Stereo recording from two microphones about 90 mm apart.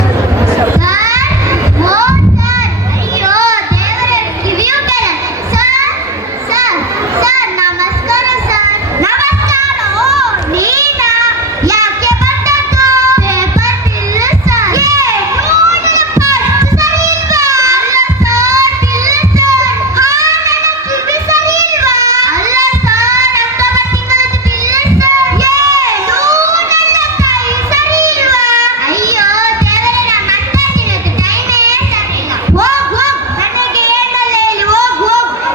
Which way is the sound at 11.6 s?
35° right (ahead or behind).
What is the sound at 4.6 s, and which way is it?
Children playing, 35° right (ahead or behind).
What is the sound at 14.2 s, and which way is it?
Children playing, 35° right (ahead or behind).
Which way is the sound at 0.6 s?
35° right (ahead or behind).